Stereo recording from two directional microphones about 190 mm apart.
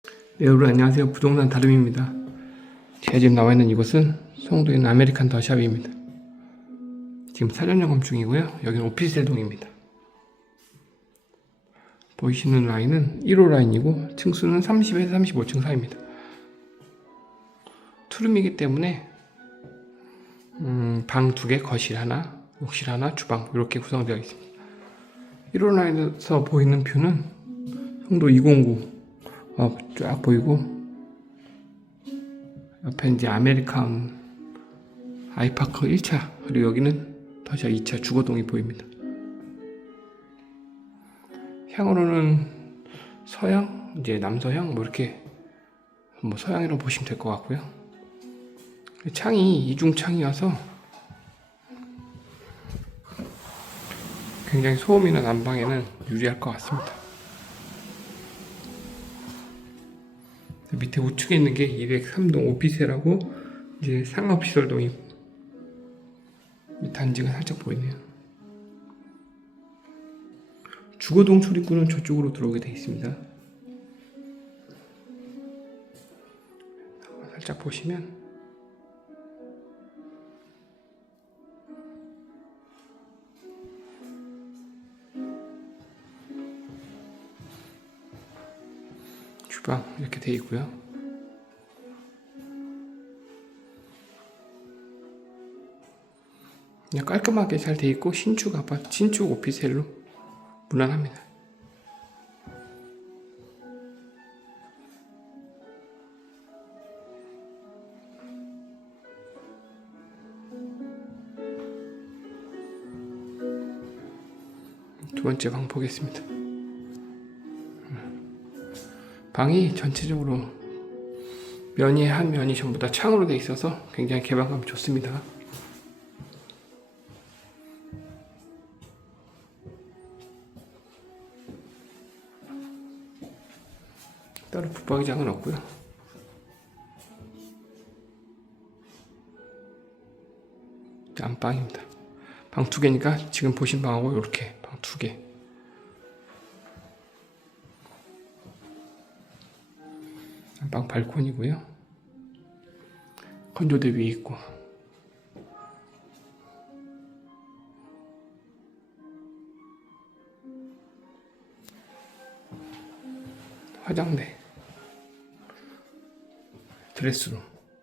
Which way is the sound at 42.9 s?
5° left (ahead or behind).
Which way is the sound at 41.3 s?
Centre (ahead or behind).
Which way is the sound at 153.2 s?
5° left (ahead or behind).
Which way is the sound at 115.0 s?
5° left (ahead or behind).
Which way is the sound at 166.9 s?
10° left (ahead or behind).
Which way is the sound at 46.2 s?
5° left (ahead or behind).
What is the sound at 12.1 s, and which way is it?
Speech, 5° left (ahead or behind).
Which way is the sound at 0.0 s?
10° left (ahead or behind).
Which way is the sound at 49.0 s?
Centre (ahead or behind).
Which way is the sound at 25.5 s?
15° left (ahead or behind).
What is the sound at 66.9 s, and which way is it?
Speech, 5° left (ahead or behind).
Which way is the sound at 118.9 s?
Centre (ahead or behind).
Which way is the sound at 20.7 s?
5° left (ahead or behind).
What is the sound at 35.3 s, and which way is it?
Speech, centre (ahead or behind).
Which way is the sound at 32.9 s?
20° left (ahead or behind).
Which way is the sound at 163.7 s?
5° left (ahead or behind).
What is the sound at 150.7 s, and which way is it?
Speech, 5° left (ahead or behind).